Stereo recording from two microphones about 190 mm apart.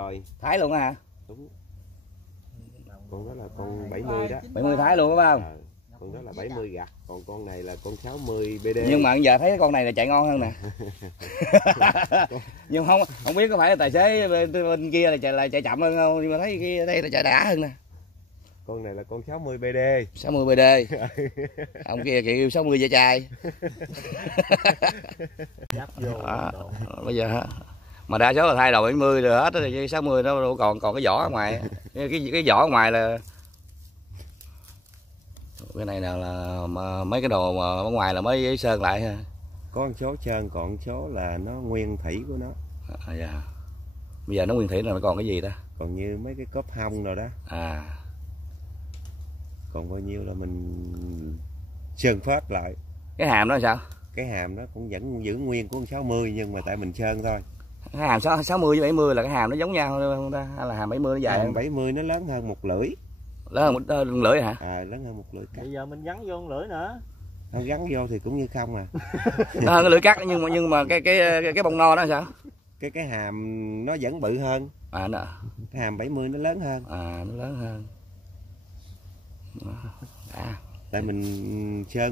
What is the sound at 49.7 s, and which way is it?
Speech, 45° right (ahead or behind).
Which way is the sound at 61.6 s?
40° right (ahead or behind).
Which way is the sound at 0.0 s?
35° left (ahead or behind).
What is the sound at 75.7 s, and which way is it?
Speech, 40° right (ahead or behind).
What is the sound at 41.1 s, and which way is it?
Speech, 40° right (ahead or behind).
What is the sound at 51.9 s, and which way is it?
Speech, 45° right (ahead or behind).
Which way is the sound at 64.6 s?
40° right (ahead or behind).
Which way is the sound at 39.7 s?
45° right (ahead or behind).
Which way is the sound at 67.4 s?
45° right (ahead or behind).